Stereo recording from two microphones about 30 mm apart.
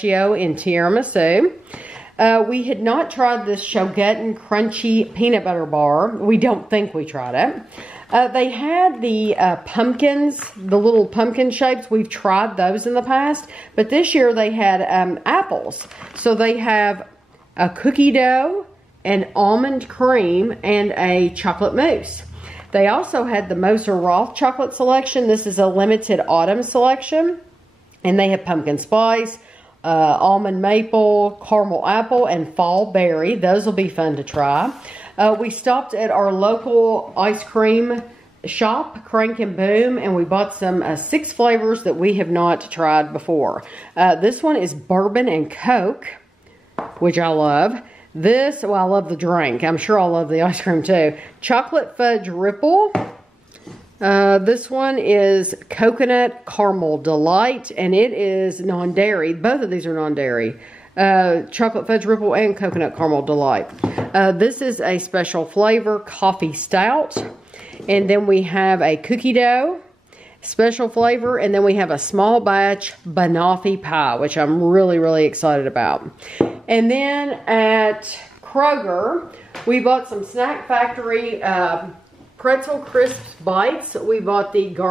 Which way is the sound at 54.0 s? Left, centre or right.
Right.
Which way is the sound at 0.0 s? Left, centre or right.
Right.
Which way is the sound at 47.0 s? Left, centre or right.
Right.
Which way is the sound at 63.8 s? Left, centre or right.
Right.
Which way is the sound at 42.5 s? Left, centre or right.
Right.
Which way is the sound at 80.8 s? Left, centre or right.
Centre.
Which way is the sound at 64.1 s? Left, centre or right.
Right.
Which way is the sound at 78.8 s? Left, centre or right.
Right.